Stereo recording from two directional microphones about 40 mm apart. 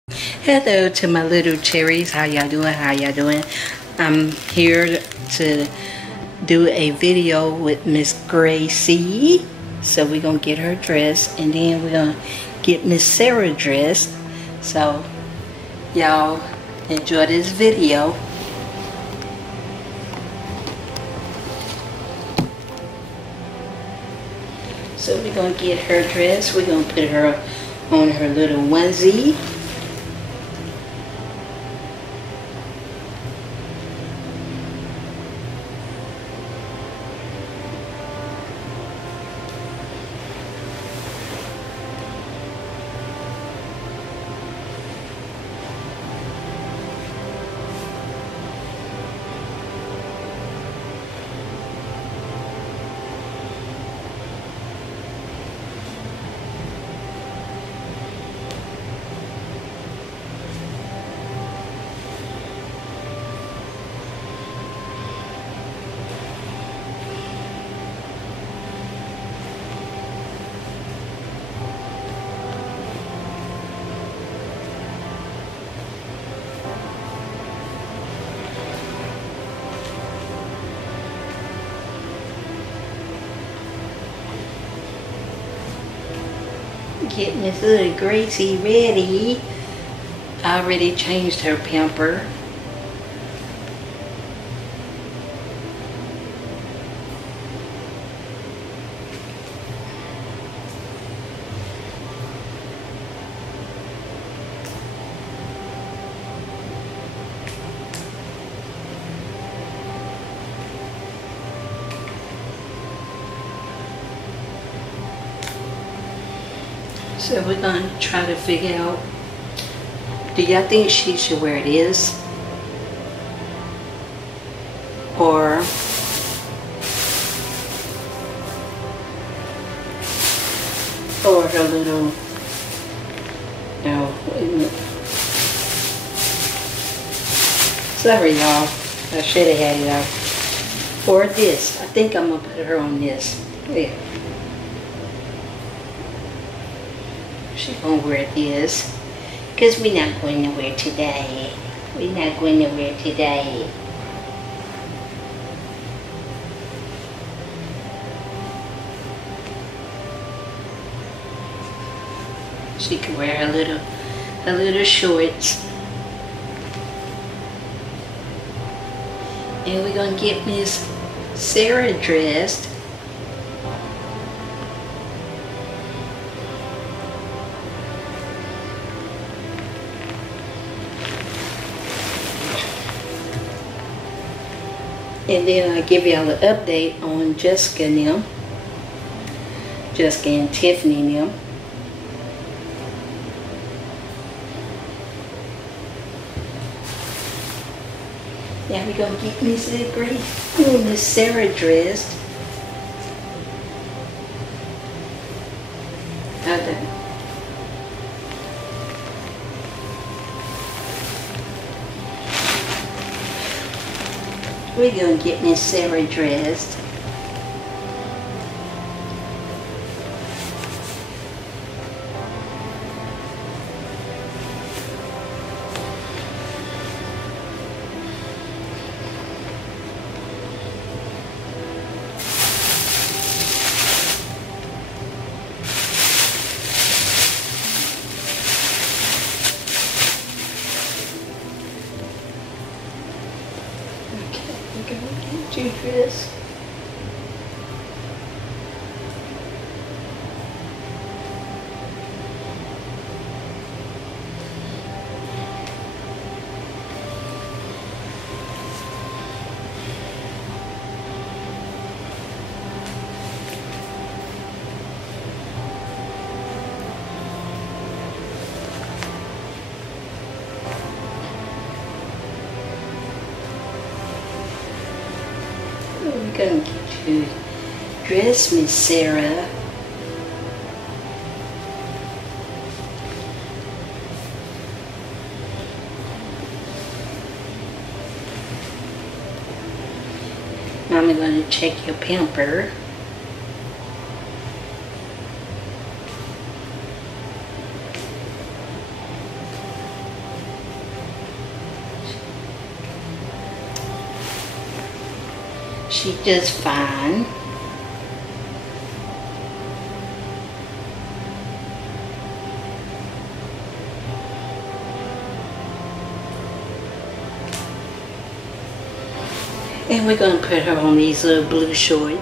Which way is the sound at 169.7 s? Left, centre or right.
Centre.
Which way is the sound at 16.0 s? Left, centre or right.
Centre.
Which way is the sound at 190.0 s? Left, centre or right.
Left.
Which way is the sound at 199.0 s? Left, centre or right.
Centre.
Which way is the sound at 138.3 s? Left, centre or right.
Centre.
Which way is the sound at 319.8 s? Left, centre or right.
Left.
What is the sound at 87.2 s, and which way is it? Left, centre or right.
A woman's voice, centre.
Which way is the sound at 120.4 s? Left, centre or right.
Left.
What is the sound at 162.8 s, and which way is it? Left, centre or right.
Speech, centre.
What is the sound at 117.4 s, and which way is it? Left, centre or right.
A woman's voice, centre.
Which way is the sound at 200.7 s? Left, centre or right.
Centre.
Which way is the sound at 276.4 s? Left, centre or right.
Left.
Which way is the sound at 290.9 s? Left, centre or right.
Centre.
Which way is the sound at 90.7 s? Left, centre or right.
Centre.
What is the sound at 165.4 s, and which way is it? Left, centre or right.
A woman's voice, centre.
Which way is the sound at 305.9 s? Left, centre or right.
Centre.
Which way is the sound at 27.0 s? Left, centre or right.
Left.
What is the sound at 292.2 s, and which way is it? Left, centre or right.
Speech, centre.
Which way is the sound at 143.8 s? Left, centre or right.
Left.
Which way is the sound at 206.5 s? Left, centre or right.
Centre.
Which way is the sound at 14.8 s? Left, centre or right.
Centre.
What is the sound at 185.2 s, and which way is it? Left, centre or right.
A woman's voice, centre.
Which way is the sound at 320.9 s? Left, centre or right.
Left.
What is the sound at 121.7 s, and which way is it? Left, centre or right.
Speech, left.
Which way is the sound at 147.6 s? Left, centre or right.
Centre.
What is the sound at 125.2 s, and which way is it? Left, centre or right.
Speech, left.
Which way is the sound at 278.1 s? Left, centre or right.
Left.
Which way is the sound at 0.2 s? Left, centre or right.
Centre.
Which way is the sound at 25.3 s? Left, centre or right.
Centre.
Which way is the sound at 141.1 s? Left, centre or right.
Left.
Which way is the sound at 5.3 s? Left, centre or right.
Centre.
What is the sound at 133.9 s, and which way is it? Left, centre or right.
Bird, centre.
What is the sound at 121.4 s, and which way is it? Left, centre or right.
Speech, centre.